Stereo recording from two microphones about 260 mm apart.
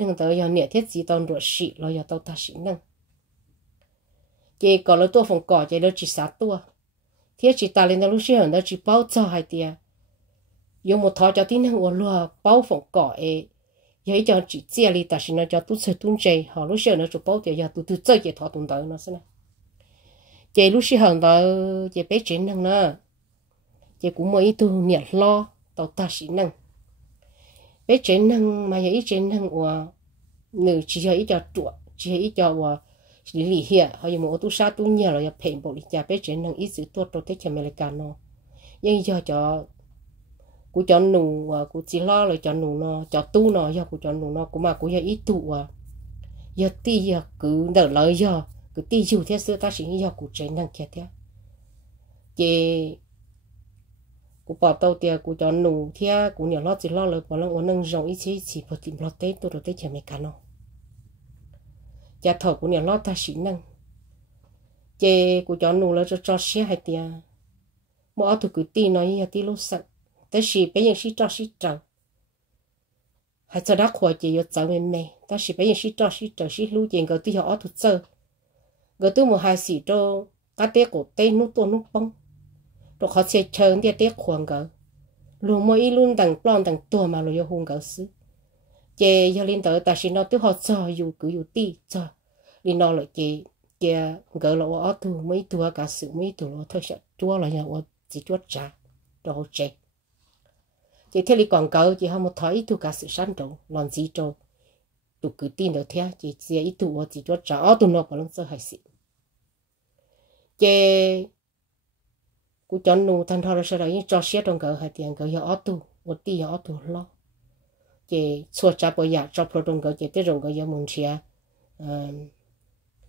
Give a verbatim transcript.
đừng tới giờ nhẹ thiết gì tao đuổi xị lo giờ tao ta xị nâng chị có là tôi phòng cỏ chị đó chỉ sát tua thiết chỉ ta lên đó lúc xưa nó chỉ bao cho hai tia dùng một thỏi cho tin hàng uổng lúa bao phòng cỏ ấy vậy cho chỉ chia li ta xin nó cho tôi chơi tung chơi họ lúc xưa nó chụp bao tiền giờ tôi tôi chơi cái thọ tung tới nó xem này chị lúc xưa hàng đó chị bé chuyện năng nữa chị cũng mới tôi nhận lo tàu ta xin năng bé chuyện năng mà vậy chuyện năng của nữ chỉ là ít cho chuột chỉ là ít cho của lý lý hiện họ dùng một tôi sát tôi nhiều rồi phải bộ lý cha bé chuyện năng ít sự tốt tôi thích cho Americano nhưng giờ cho cú cho nụ cú chỉ lo rồi cho nụ nó cho tu nó giờ cú cho nụ nó cú mà cú giờ ít tụ à giờ ti giờ cứ đỡ lời giờ cứ ti dù thế xưa ta chỉ giờ cú chơi năng kia thế chị cú bỏ tàu tiền cú cho nụ thế cú nhiều lo chỉ lo rồi bỏ lăng năng rộng ít chỉ chỉ phải tìm lo tết tôi rồi tết chả mấy cả nó cha thở cú nhiều lo ta chỉ năng chị cú cho nụ là cho cho xe hai tiền mỗi thứ cứ ti nói giờ ti lúc sẵnแต่สิไปยังสิจ้าสิเจ้าหายจะรักหัวใจอยู่เจ้าไม่แม่แต่สิไปยังสิจ้าสิเจ้าสิรู้ยังก็ที่เขาถูกเจอก็ตัวมันหายสิโตก็เตะกดเตะนู้ตัวนู้ป้องตัวเขาเชี่ยเชิงเตะเตะขวางก็รู้มวยรุ่นต่างปล้อนต่างตัวมาเลยหุ่นก็ซื้อเจยังลินเตอแต่สินอตัวเขาจ่ออยู่cứอยู่ตีจ่อลินนอเลยเจเจก็เราว่าตัวไม่ตัวก็ซื้อไม่ตัวเราเท่าจะตัวเราอย่างว่าจีตัวจ่าเราเจchị theo lý quảng cáo chị không một thói ít tu cả sự sáng trộn làm gì trộn tu cứ tin được thế chị chỉ ít tu và chỉ cho trả tu nộp vào lông sơ hay gì chị cú chọn nụ thành thọ là sau đó những trò xếp trong cỡ hai tiền cỡ giờ tu một tí giờ tu lo chị xua trả bây giờ cho pro trong cỡ chị tới rồi cỡ giờ muốn xia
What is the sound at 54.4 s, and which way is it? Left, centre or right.
Speech, right.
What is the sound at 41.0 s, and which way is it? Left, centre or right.
Speech, right.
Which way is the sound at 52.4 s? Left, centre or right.
Right.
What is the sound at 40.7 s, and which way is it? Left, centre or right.
Speech, right.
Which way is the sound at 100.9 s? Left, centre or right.
Right.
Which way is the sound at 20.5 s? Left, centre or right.
Right.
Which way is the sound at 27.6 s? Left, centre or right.
Right.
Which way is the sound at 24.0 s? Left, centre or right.
Right.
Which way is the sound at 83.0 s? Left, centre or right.
Right.